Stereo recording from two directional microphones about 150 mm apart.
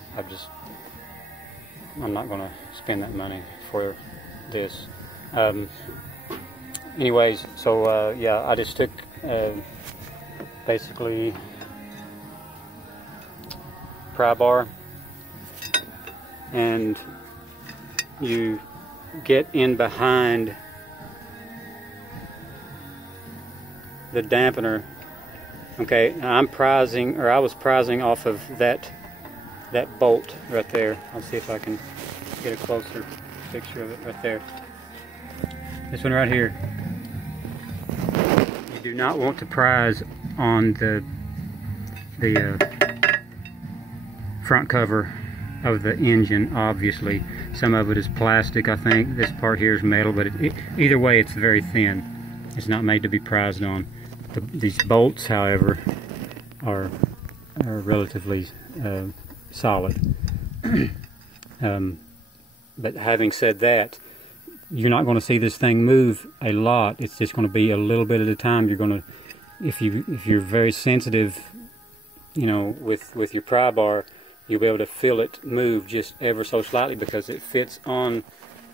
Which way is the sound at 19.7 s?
Centre (ahead or behind).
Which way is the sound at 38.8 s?
20° left (ahead or behind).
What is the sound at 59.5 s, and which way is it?
Speech, 35° left (ahead or behind).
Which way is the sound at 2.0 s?
25° left (ahead or behind).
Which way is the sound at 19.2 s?
5° left (ahead or behind).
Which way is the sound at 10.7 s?
25° left (ahead or behind).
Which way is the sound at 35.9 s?
5° left (ahead or behind).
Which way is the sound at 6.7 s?
30° left (ahead or behind).